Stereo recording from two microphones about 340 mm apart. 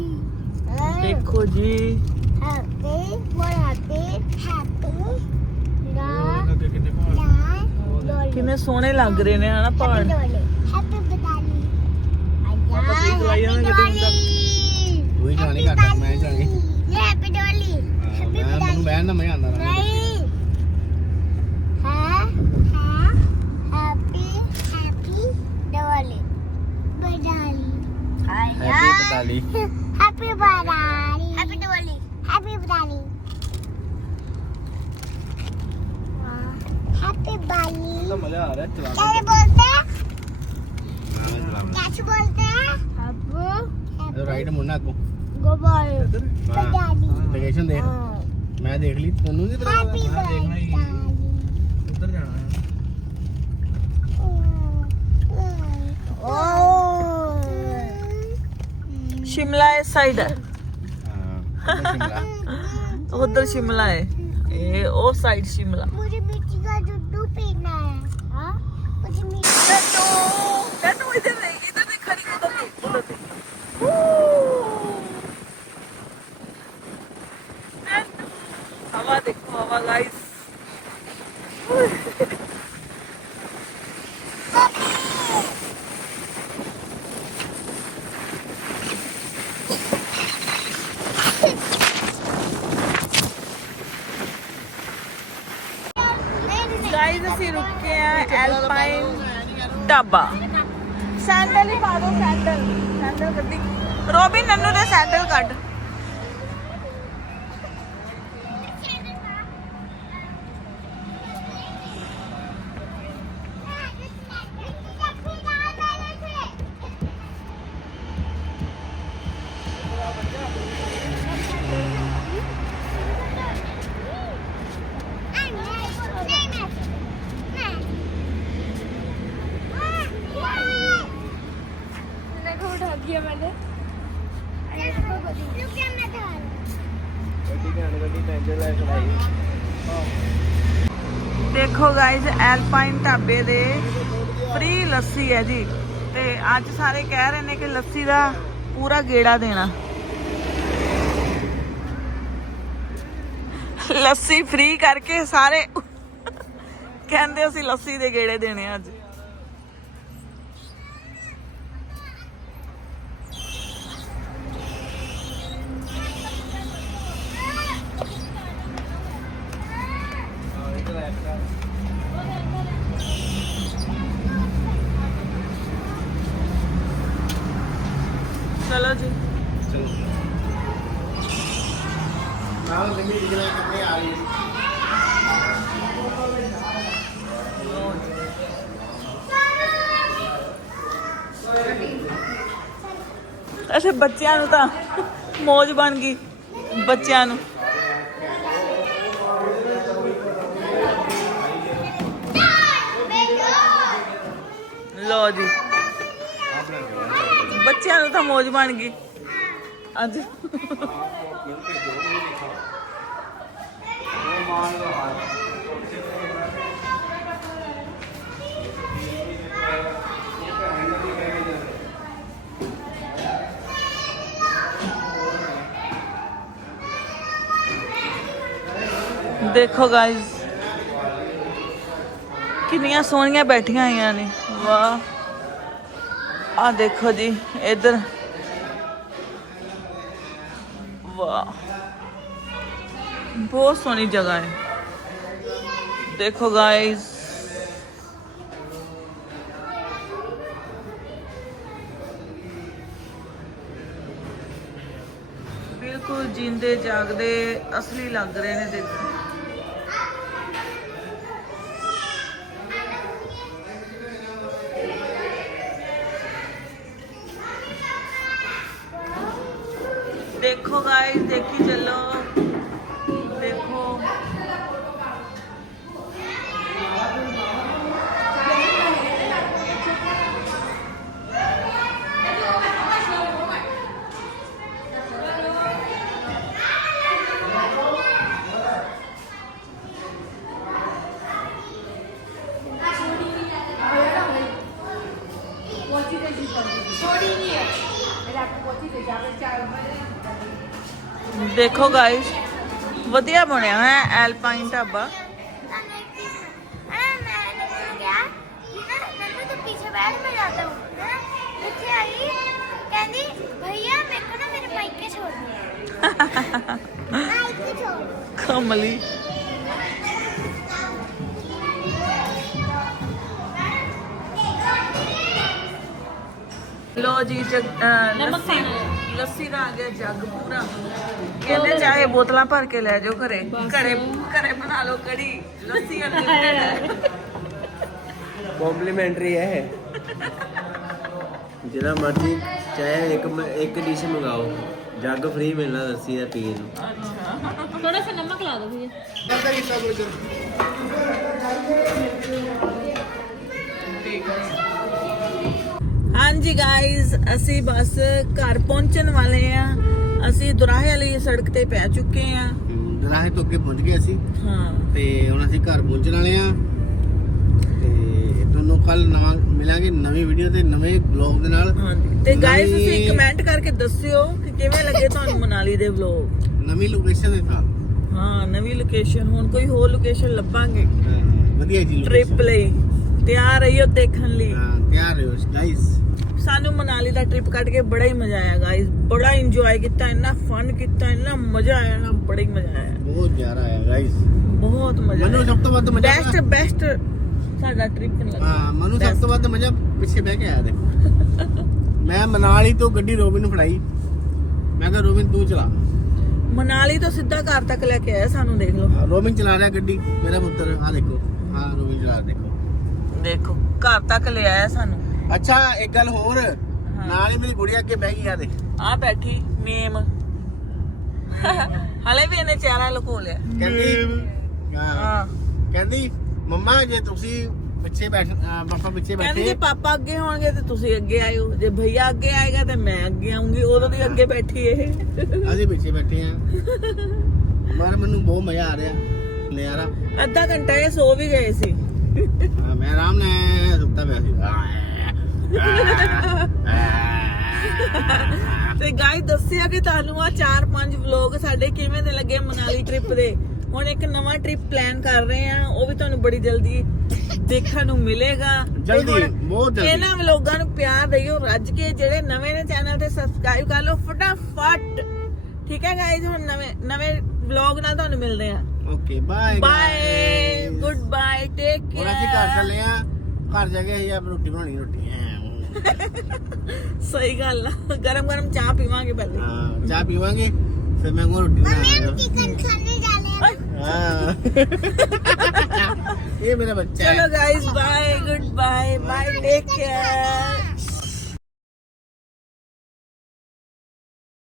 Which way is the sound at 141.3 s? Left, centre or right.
Centre.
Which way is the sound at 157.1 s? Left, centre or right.
Centre.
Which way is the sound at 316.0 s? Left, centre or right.
Centre.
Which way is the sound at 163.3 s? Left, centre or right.
Centre.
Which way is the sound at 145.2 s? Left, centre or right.
Centre.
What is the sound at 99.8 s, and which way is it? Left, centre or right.
Speech, centre.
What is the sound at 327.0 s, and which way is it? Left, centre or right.
Music, centre.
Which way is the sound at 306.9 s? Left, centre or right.
Centre.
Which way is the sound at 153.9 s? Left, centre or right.
Centre.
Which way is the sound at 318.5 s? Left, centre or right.
Centre.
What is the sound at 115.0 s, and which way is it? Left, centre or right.
Children playing, centre.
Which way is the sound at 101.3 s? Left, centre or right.
Centre.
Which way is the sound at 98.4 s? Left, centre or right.
Right.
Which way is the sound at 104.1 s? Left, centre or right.
Centre.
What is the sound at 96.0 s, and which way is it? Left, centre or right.
Children playing, centre.